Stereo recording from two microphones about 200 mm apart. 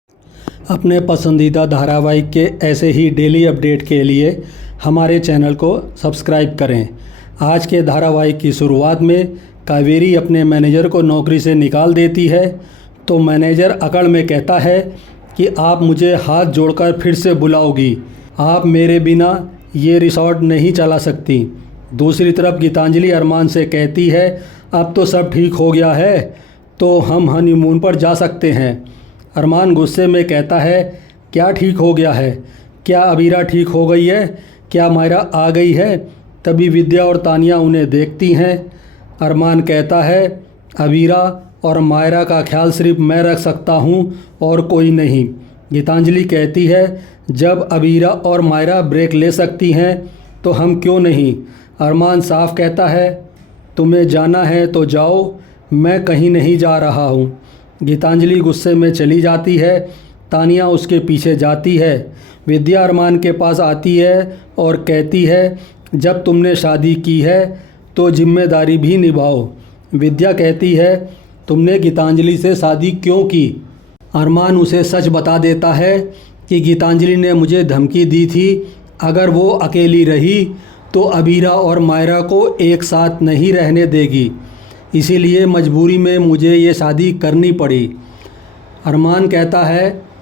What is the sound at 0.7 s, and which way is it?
A man's voice, 40° left (ahead or behind).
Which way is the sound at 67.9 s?
50° left (ahead or behind).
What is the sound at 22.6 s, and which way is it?
Speech, 45° left (ahead or behind).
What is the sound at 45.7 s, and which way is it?
Speech, 45° left (ahead or behind).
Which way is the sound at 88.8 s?
50° left (ahead or behind).